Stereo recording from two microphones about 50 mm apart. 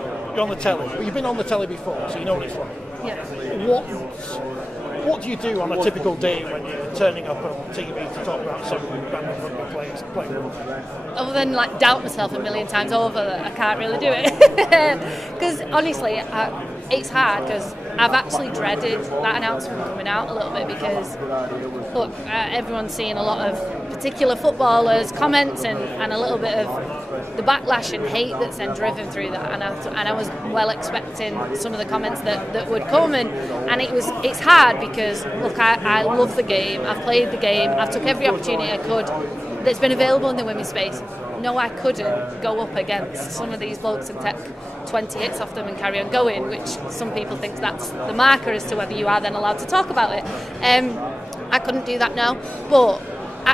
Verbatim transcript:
You're on the telly. Well, you've been on the telly before, so you know what it's like. Yes. What What do you do on a typical day when you're turning up on T V to talk about some random rugby players playing? Other than like doubt myself a million times over that I can't really do it. Because honestly, I, it's hard because I've actually dreaded that announcement coming out a little bit because, look, uh, everyone's seeing a lot of particular footballers' comments and, and a little bit of the backlash and hate that's then driven through that. And I, and I was well expecting some of the comments that, that would come, and, and it was it's hard because, look, I, I love the game, I've played the game, I've took every opportunity I could that's been available in the women's space. No, I couldn't go up against some of these blokes and take twenty hits off them and carry on going, which some people think that's the marker as to whether you are then allowed to talk about it. Um, I couldn't do that now, but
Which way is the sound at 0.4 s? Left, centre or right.
Centre.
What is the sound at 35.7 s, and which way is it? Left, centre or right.
A woman's voice, centre.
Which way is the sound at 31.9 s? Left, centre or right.
Centre.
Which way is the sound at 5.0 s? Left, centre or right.
Centre.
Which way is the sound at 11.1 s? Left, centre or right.
Centre.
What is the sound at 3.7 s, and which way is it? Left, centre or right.
Speech, left.